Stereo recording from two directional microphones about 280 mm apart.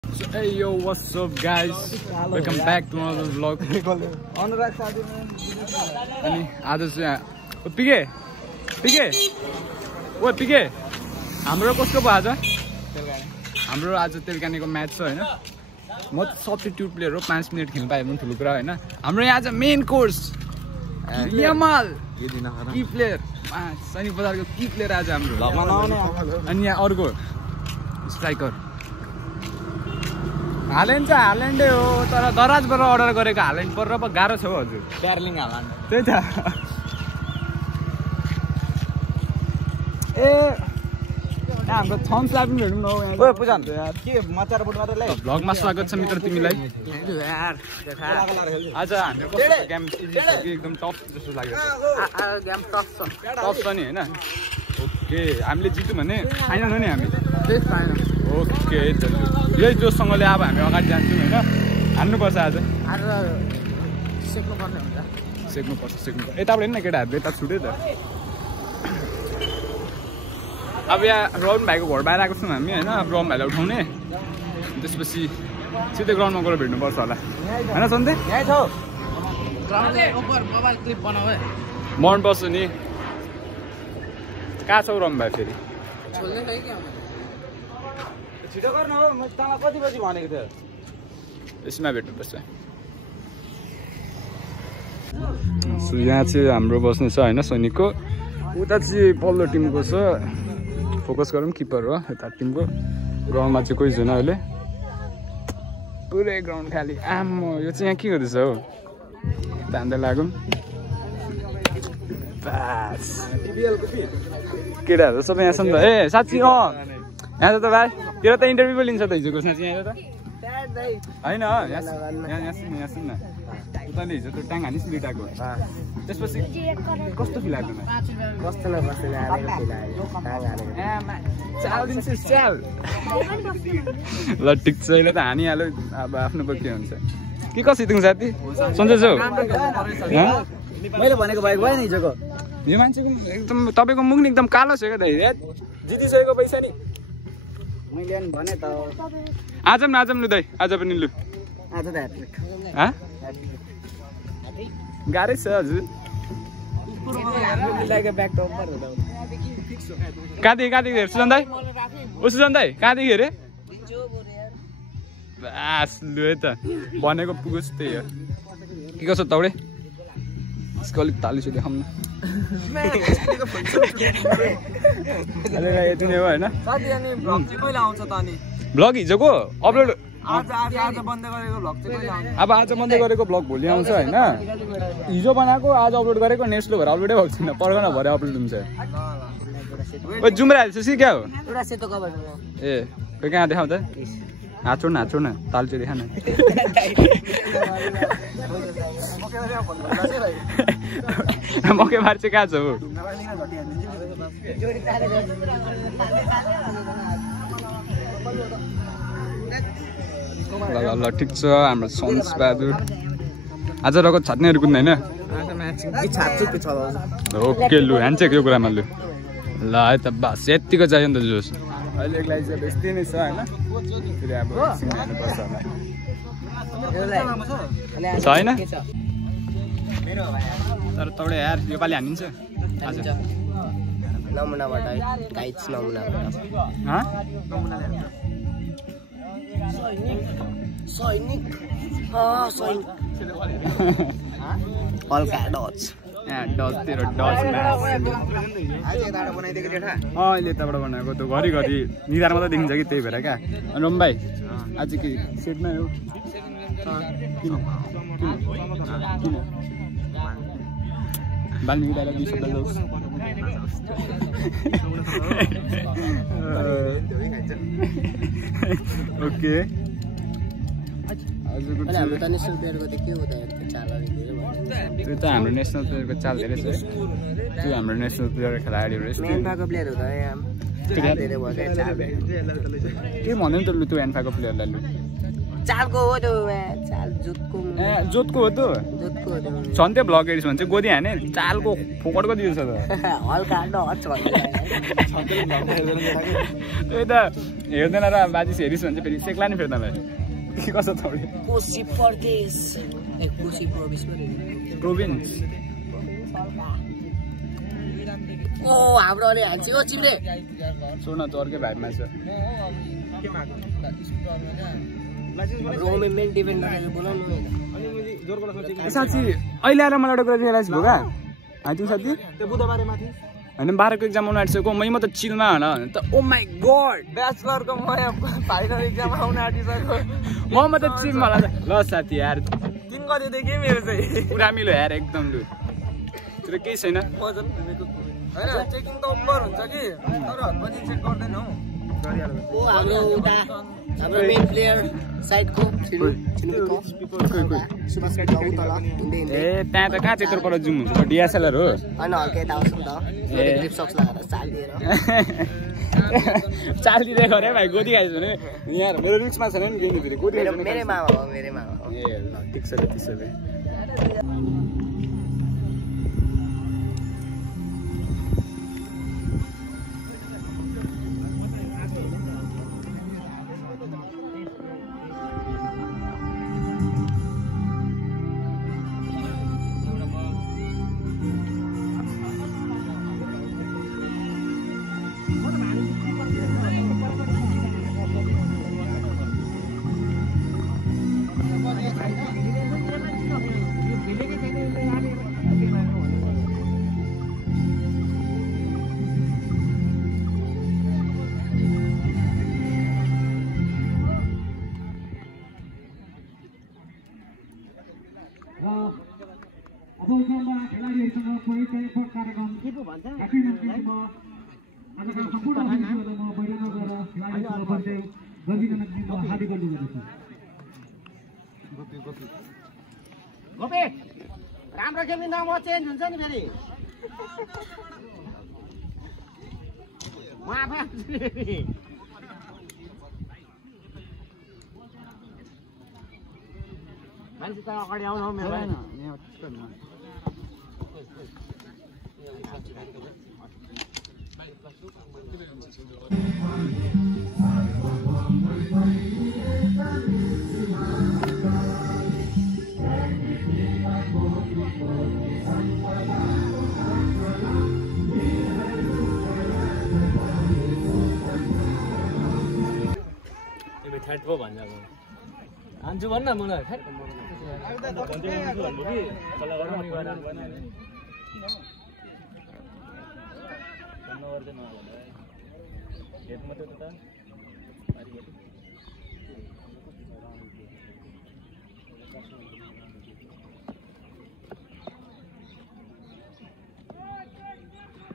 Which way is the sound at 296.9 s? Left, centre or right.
Centre.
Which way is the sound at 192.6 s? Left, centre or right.
Centre.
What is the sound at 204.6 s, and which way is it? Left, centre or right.
Speech, right.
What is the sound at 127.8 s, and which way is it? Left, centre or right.
Speech, right.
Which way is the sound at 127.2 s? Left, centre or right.
Centre.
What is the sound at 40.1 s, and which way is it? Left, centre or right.
Speech, centre.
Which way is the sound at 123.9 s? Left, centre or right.
Centre.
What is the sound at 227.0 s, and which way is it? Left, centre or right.
A man's voice, centre.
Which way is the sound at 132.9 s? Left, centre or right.
Centre.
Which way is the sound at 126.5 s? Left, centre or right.
Right.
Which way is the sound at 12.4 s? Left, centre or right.
Left.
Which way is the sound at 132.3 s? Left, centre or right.
Right.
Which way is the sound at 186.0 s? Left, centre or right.
Centre.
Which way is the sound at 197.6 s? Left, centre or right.
Centre.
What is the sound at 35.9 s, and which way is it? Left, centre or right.
Speech, centre.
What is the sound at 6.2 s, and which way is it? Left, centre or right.
Speech, centre.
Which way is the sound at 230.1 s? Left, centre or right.
Centre.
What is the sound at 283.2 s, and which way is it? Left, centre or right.
Speech, centre.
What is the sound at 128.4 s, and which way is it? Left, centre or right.
A man's voice, centre.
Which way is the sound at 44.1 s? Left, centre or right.
Right.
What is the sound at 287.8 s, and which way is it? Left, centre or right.
Speech, centre.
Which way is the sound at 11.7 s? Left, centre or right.
Left.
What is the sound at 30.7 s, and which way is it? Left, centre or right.
Speech, centre.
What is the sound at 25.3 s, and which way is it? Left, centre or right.
Speech, left.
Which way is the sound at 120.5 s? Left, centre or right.
Centre.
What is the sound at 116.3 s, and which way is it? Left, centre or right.
A man's voice, centre.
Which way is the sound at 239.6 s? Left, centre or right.
Right.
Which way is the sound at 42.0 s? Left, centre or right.
Centre.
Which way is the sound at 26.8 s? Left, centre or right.
Centre.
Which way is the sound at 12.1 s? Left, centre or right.
Centre.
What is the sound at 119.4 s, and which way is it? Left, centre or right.
Speech, right.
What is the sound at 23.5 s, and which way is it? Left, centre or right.
Speech, centre.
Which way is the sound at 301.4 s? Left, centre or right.
Right.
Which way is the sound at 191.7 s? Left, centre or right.
Centre.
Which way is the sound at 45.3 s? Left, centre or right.
Centre.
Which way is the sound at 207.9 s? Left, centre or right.
Right.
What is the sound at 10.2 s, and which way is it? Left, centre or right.
Speech, centre.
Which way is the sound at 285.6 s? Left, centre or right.
Centre.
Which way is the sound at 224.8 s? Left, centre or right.
Centre.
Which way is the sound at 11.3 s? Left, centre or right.
Centre.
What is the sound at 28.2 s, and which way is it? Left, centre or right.
Speech, centre.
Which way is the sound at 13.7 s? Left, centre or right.
Centre.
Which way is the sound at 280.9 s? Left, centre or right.
Left.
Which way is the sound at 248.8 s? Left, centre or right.
Centre.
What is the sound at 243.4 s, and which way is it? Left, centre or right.
Speech, left.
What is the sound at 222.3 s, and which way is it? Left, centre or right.
A man's voice, centre.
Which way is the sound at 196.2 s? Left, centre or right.
Centre.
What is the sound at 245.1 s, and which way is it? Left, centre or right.
Speech, centre.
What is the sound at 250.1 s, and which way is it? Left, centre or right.
Speech, centre.